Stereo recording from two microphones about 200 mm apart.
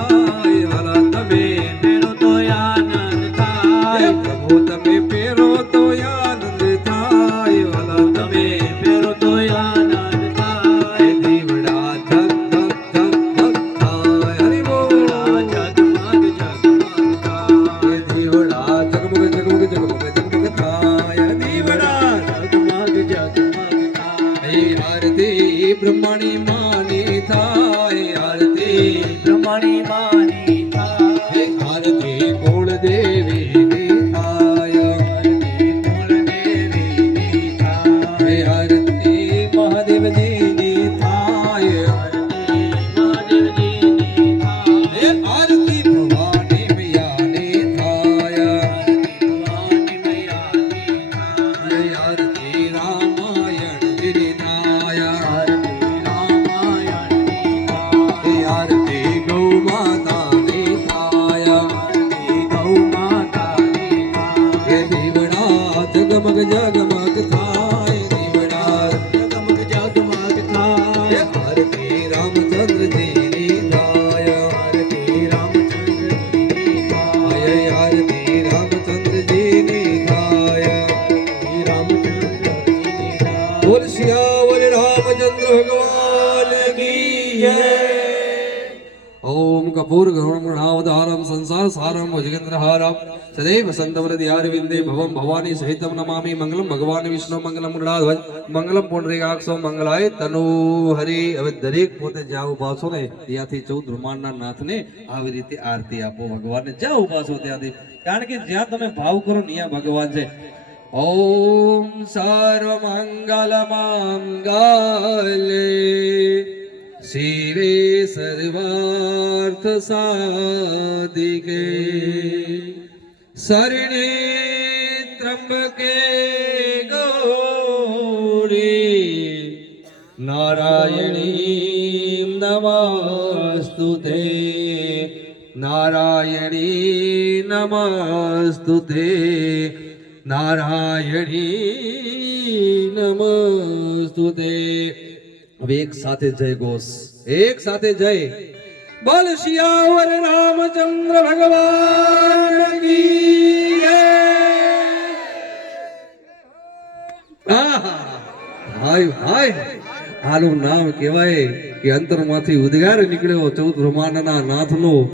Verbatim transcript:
તમે પહેરો તો આનંદ થાય, પ્રભુ તમે પહેરો તો આનંદ થાય, વાલા તમે પહેરો તો આનંદ થાય, દીવડા ધક ધક ધક ધક થાય, હરિ બોલ જગમગ જગમગ થાય, દીવડા જગમગ જગમગ જગમગ જગમગ થાય, દીવડા જગમગ જગમગ થાય, આરતી બ્રહ્માણી માની થાય, આરતી બ્રહ્માણી માની થાય, આરતી કુળદેવીની થાય, આરતી કુળદેવીની થાય, આરતી મહાદેવજીની થાય, આરતી મહાદેવજીની થાય, આરતી ભવાની મૈયાની થાય, આરતી ભવાની મૈયાની થાય, આરતી રામાયણજીની થાય, આરતી રામાયણની થાય, આરતી ગૌ માતાની થાય, આરતી ગૌ માતાની થાય, દીવડા જગમગ જગમગ થાય, દીવડા જગમગ જગમગ થાય, આરતી રામચંદ્રજીની થાય, આરતી રામચંદ્રજીની થાય, આરતી રામચંદ્રજીની થાય, આરતી રામચંદ્રજીની થાય, બોલ સિયાવર રામચંદ્ર ભગવાન કી જય। ओम कपूर गरुणावतारम संसार सारम भुजगेन्द्रहारम सदैव संतवरदियारविंदे भवम भवानी सहितम नमामि मंगलम भगवान विष्णु मंगलम गरुडाध्वज मंगलम पुंडरीकाक्षो मंगलाय तनु हरि। હવે દરેક પોતે જ્યાં ઉભા છો ને ત્યાંથી ચૌદ બ્રહ્માંડના નાથને આવી રીતે આરતી આપો ભગવાનને, જ્યાં ઉભા છો ત્યાંથી, કારણ કે જ્યાં તમે ભાવ કરો ને ત્યાં ભગવાન છે। ઓમ સર્વમંગલ મંગલે शिवे सर्वार्थ साधिके शरणे त्र्यंबके गौरी नारायणी नमस्तुते नारायणी नमस्तुते नारायणी नमस्तुते। अब एक साथे जय घोष, एक साथे जय बोल सियावर रामचंद्र भगवान की हाय हाय आलू नाम कहवाय कि अंतर माथी उद्गार निकळ्यो चौद ब्रह्मांडना नाथनो।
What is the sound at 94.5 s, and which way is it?
A man's voice, 25° left (ahead or behind).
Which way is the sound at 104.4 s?
35° left (ahead or behind).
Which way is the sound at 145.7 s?
40° left (ahead or behind).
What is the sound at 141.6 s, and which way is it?
Music, 10° left (ahead or behind).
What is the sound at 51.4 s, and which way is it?
Music, 60° right (ahead or behind).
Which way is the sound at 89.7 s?
25° left (ahead or behind).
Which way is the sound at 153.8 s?
50° left (ahead or behind).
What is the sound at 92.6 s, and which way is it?
A man's voice, 30° left (ahead or behind).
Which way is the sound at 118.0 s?
55° left (ahead or behind).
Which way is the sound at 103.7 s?
35° right (ahead or behind).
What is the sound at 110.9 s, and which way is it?
Mantra, 40° left (ahead or behind).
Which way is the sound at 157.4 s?
45° left (ahead or behind).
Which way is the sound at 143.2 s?
25° left (ahead or behind).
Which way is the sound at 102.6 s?
20° left (ahead or behind).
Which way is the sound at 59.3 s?
10° left (ahead or behind).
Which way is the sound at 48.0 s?
50° right (ahead or behind).